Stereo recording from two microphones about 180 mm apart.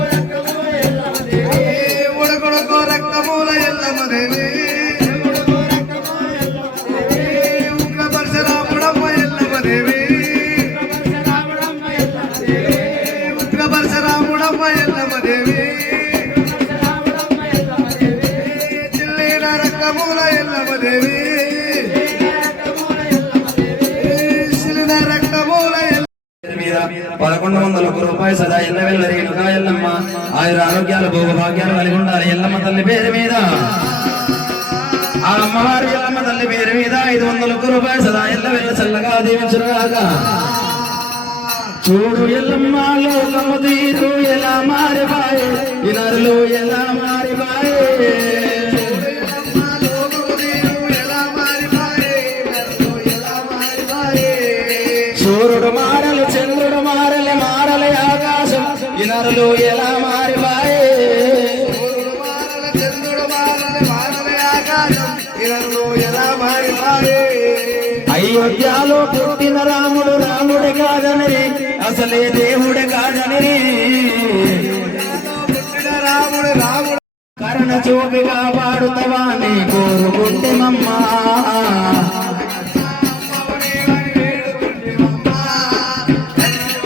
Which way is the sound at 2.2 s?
15° right (ahead or behind).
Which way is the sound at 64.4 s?
20° right (ahead or behind).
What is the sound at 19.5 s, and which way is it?
Music, 10° right (ahead or behind).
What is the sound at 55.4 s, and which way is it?
Music, 10° right (ahead or behind).